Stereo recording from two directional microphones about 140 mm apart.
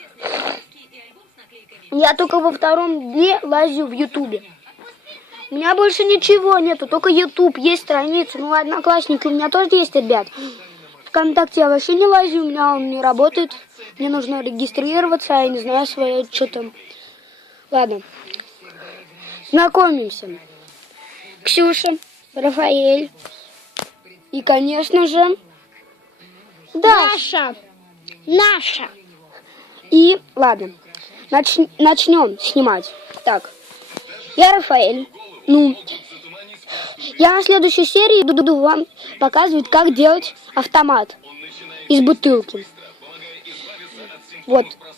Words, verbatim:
Я только во втором дне лазю в Ютубе. У меня больше ничего нету, только Ютуб, есть страница. Ну, Одноклассники у меня тоже есть, ребят. ВКонтакте я вообще не лазю, у меня он не работает. Мне нужно регистрироваться, а я не знаю свое, что там. Ладно. Знакомимся. Ксюша, Рафаэль. И, конечно же, Даша. Наша. И, ладно, нач... начнем снимать. Так, я Рафаэль. Ну, я на следующей серии буду вам показывать, как делать автомат из бутылки. Вот,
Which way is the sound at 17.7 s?
45° right (ahead or behind).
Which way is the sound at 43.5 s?
40° right (ahead or behind).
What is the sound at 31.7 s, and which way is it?
Speech, 30° right (ahead or behind).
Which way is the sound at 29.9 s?
20° right (ahead or behind).